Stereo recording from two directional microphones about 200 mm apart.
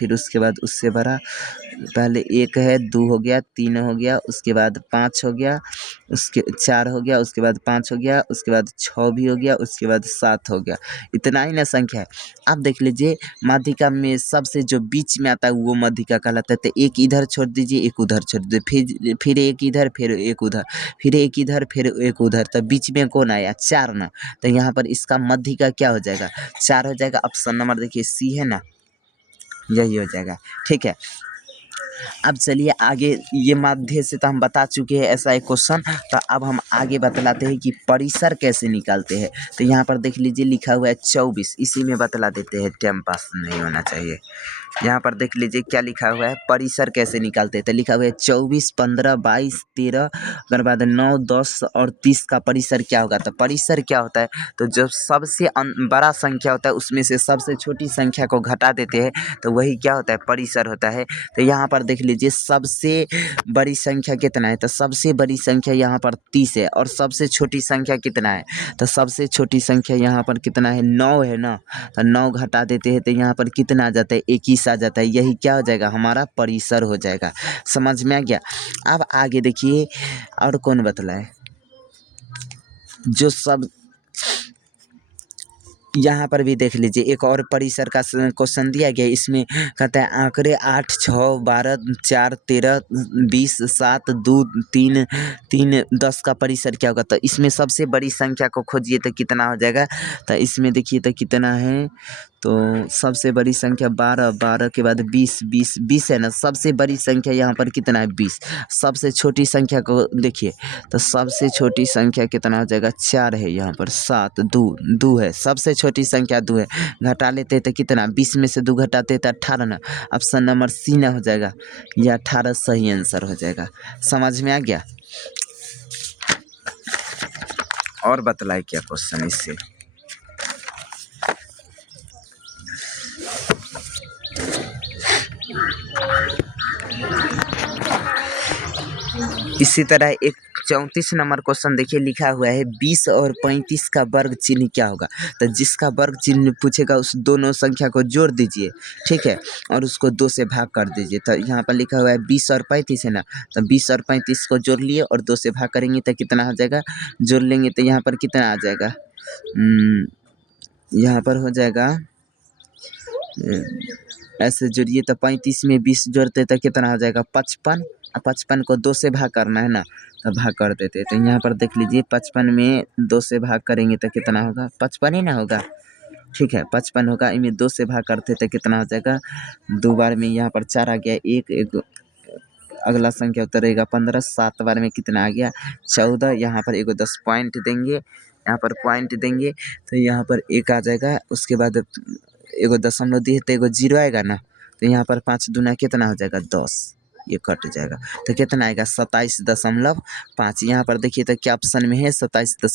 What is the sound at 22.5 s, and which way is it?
Speech, 55° right (ahead or behind).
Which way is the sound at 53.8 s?
20° right (ahead or behind).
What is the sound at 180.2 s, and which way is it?
Speech, 40° right (ahead or behind).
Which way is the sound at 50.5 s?
60° right (ahead or behind).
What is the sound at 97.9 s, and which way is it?
Speech, 30° right (ahead or behind).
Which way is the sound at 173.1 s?
55° right (ahead or behind).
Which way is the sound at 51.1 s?
60° right (ahead or behind).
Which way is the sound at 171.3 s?
50° right (ahead or behind).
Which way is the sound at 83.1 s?
70° right (ahead or behind).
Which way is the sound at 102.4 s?
80° right.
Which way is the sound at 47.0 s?
40° right (ahead or behind).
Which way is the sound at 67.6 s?
30° right (ahead or behind).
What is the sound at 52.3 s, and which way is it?
Speech, 55° right (ahead or behind).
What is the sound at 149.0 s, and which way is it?
Speech, 70° right (ahead or behind).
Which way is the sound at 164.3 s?
55° right (ahead or behind).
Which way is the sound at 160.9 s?
60° right (ahead or behind).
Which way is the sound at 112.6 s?
90° right.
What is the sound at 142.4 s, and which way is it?
Speech, 45° right (ahead or behind).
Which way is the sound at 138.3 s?
35° right (ahead or behind).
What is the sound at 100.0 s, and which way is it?
Speech, 90° right.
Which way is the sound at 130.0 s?
80° right.